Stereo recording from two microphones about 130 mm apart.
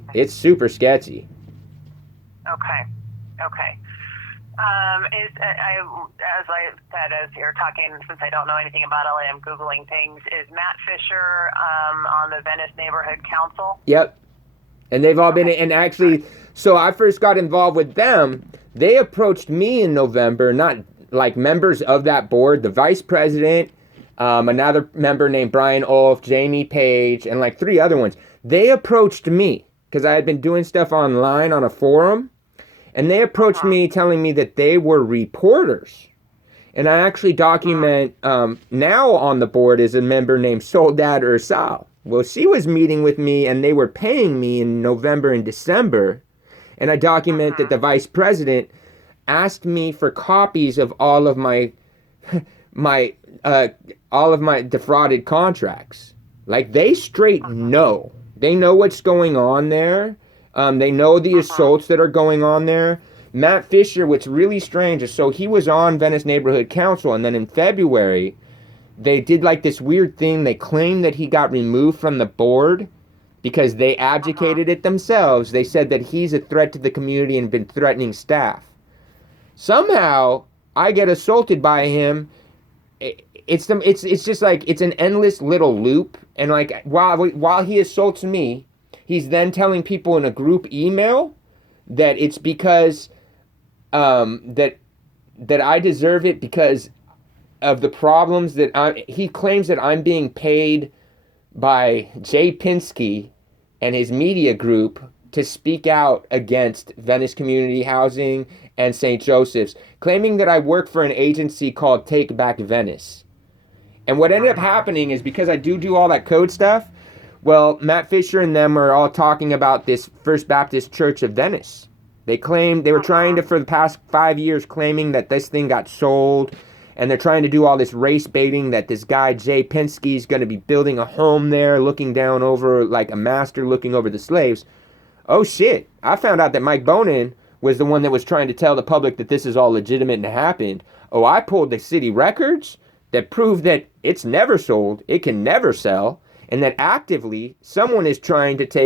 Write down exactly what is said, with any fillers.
It's super sketchy. Okay. Okay. Um, is, I, as I said, as you're talking, since I don't know anything about L A, I'm Googling things. Is Matt Fisher um, on the Venice Neighborhood Council? Yep. And they've all been, okay. And actually, so I first got involved with them. They approached me in November, not like members of that board, the vice president, um, another member named Brian Olf, Jamie Page, and like three other ones. They approached me because I had been doing stuff online on a forum. And they approached me telling me that they were reporters. And I actually document, um, now on the board is a member named Soledad Ursal. Well, she was meeting with me and they were paying me in November and December. And I document that the vice president asked me for copies of all of my, my, uh, all of my defrauded contracts. Like, they straight know. They know what's going on there. Um, they know the assaults that are going on there. Matt Fisher, what's really strange is, so he was on Venice Neighborhood Council, and then in February, they did like this weird thing. They claimed that he got removed from the board because they abdicated it themselves. They said that he's a threat to the community and been threatening staff. Somehow, I get assaulted by him. It's the, it's it's just like, it's an endless little loop. And like, while while he assaults me, he's then telling people in a group email that it's because um, that that I deserve it because of the problems that I. He claims that I'm being paid by Jay Pinsky and his media group to speak out against Venice Community Housing and Saint Joseph's, claiming that I work for an agency called Take Back Venice. And what ended up happening is, because I do do all that code stuff, well, Matt Fisher and them are all talking about this First Baptist Church of Venice. They claimed, they were trying to, for the past five years, claiming that this thing got sold, and they're trying to do all this race baiting, that this guy, Jay Pinsky, is going to be building a home there, looking down over, like a master looking over the slaves. Oh shit, I found out that Mike Bonin was the one that was trying to tell the public that this is all legitimate and happened. Oh, I pulled the city records that prove that it's never sold, it can never sell, and that actively someone is trying to take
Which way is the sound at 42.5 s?
20° right (ahead or behind).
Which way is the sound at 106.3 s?
35° right (ahead or behind).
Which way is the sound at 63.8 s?
30° right (ahead or behind).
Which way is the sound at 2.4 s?
30° right (ahead or behind).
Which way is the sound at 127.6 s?
25° right (ahead or behind).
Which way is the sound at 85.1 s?
30° right (ahead or behind).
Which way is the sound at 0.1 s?
25° right (ahead or behind).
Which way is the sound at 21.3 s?
25° right (ahead or behind).